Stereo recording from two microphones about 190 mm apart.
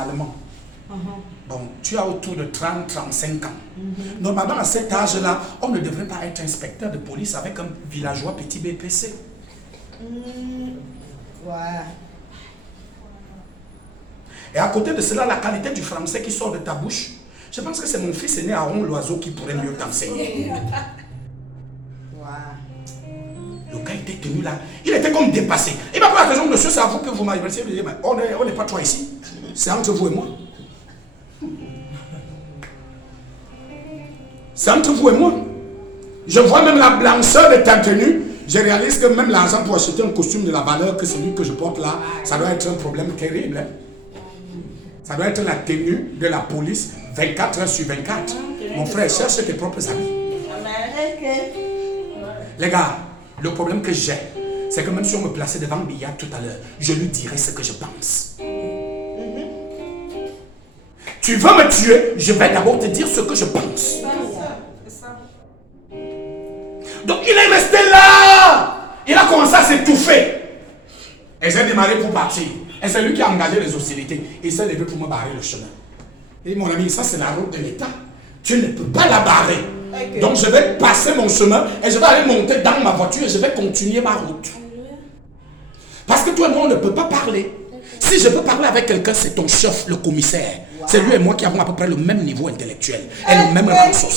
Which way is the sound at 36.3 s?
20° right (ahead or behind).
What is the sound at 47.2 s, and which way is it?
Speech, 15° right (ahead or behind).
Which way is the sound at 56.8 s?
10° right (ahead or behind).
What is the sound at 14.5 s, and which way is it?
A man's voice, 5° right (ahead or behind).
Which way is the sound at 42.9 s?
10° right (ahead or behind).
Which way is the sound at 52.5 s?
15° right (ahead or behind).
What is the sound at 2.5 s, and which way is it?
Speech, 10° right (ahead or behind).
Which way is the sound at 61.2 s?
10° right (ahead or behind).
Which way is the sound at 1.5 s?
20° right (ahead or behind).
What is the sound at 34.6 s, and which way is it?
A man's voice, 25° right (ahead or behind).